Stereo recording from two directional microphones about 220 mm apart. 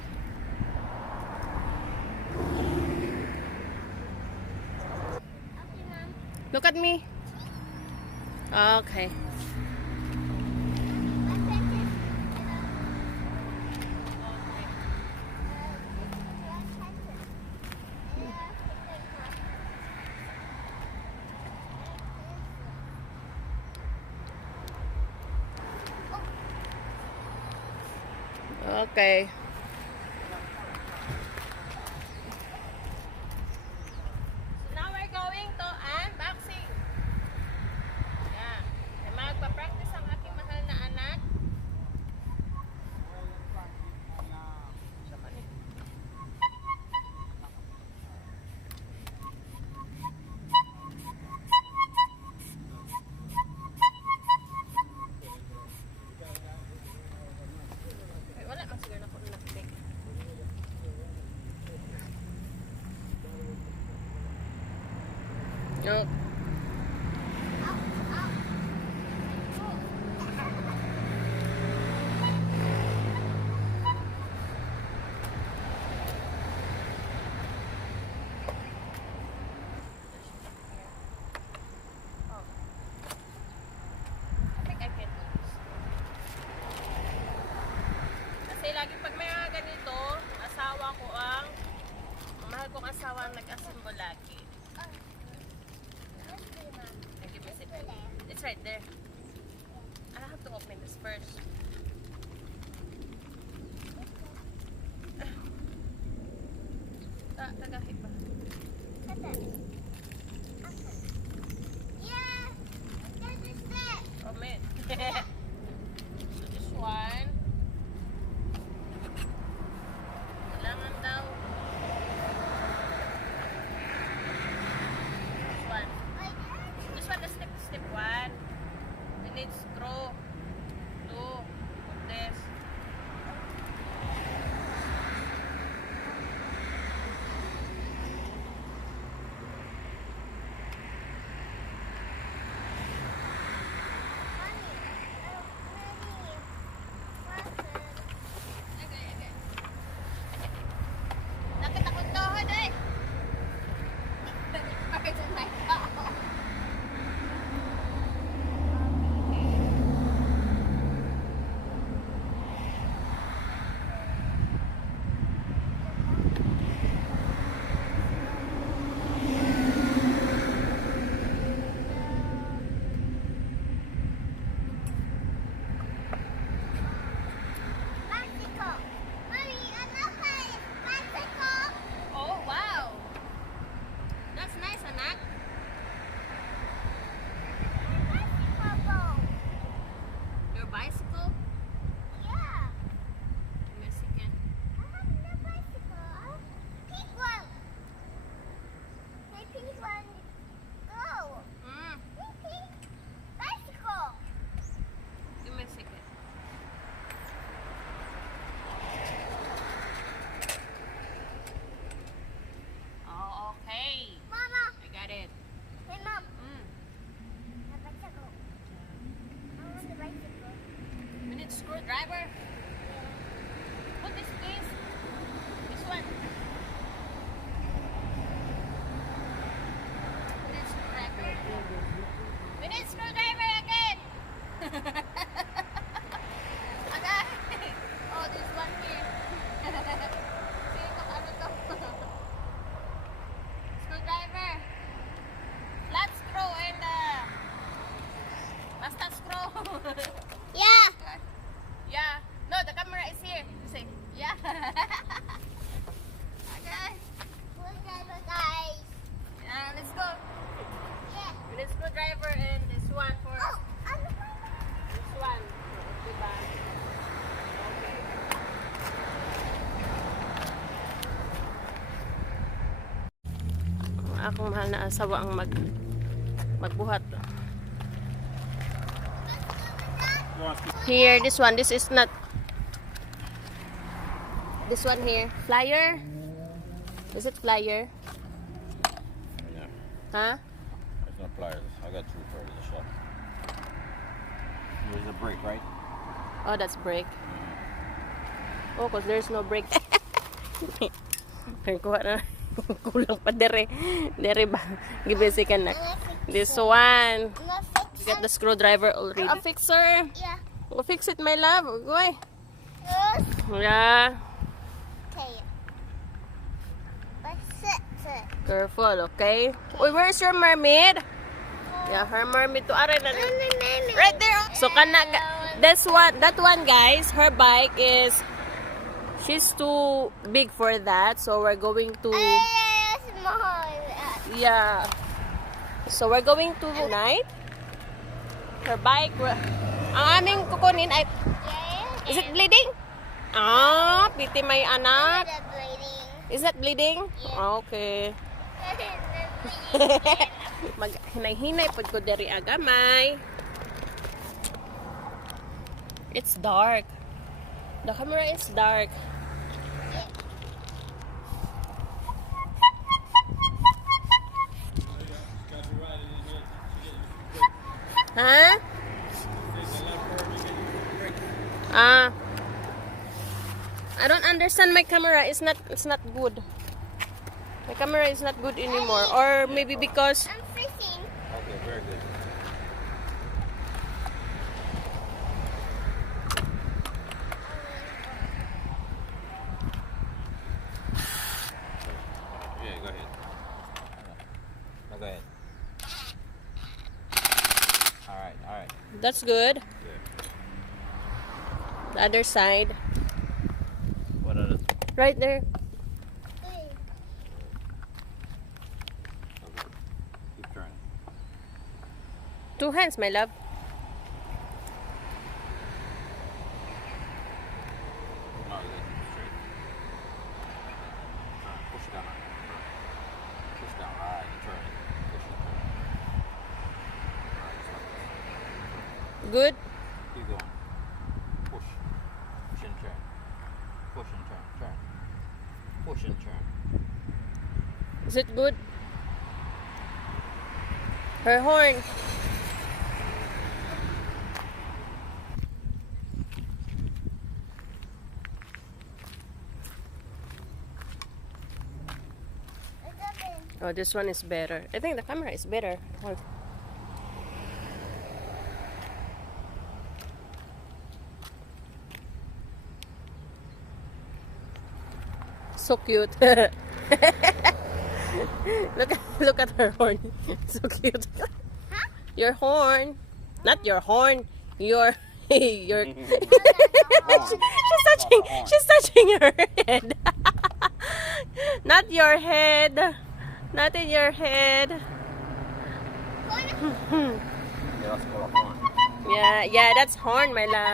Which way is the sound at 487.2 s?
45° right (ahead or behind).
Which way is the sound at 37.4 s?
50° left (ahead or behind).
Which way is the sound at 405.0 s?
15° right (ahead or behind).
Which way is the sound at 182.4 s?
Centre (ahead or behind).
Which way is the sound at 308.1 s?
35° left (ahead or behind).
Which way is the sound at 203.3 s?
5° right (ahead or behind).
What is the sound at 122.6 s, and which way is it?
Vehicle, 50° left (ahead or behind).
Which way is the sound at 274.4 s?
5° right (ahead or behind).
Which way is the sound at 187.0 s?
50° left (ahead or behind).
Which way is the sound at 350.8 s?
10° right (ahead or behind).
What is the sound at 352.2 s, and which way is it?
Speech, 45° right (ahead or behind).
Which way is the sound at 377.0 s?
35° right (ahead or behind).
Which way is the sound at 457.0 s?
30° right (ahead or behind).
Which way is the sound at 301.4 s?
10° left (ahead or behind).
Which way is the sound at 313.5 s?
5° right (ahead or behind).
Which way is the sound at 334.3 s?
15° right (ahead or behind).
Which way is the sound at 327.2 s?
25° right (ahead or behind).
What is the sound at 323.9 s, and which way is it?
A woman's voice, centre (ahead or behind).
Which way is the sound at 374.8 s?
30° right (ahead or behind).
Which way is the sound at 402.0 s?
25° left (ahead or behind).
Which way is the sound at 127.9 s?
Centre (ahead or behind).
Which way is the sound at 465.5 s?
15° left (ahead or behind).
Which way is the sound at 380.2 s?
10° left (ahead or behind).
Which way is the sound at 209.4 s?
50° left (ahead or behind).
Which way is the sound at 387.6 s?
50° left (ahead or behind).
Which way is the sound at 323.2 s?
45° left (ahead or behind).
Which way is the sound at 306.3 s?
5° left (ahead or behind).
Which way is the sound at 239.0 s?
50° left (ahead or behind).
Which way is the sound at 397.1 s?
Centre (ahead or behind).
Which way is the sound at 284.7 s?
20° right (ahead or behind).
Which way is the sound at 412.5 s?
10° left (ahead or behind).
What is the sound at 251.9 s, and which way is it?
Vehicle, 5° right (ahead or behind).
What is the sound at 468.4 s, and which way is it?
Speech, 10° left (ahead or behind).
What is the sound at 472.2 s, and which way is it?
Speech, 20° left (ahead or behind).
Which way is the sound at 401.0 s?
15° right (ahead or behind).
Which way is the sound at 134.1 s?
35° left (ahead or behind).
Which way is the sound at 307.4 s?
20° left (ahead or behind).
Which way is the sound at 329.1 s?
10° right (ahead or behind).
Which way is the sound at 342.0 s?
5° left (ahead or behind).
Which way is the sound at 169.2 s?
35° left (ahead or behind).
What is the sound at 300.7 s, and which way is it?
Speech, 30° left (ahead or behind).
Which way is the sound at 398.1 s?
Centre (ahead or behind).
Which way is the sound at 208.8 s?
35° left (ahead or behind).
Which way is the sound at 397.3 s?
Centre (ahead or behind).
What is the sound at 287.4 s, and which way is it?
Speech, 15° right (ahead or behind).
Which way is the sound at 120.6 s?
5° right (ahead or behind).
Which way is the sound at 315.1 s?
10° left (ahead or behind).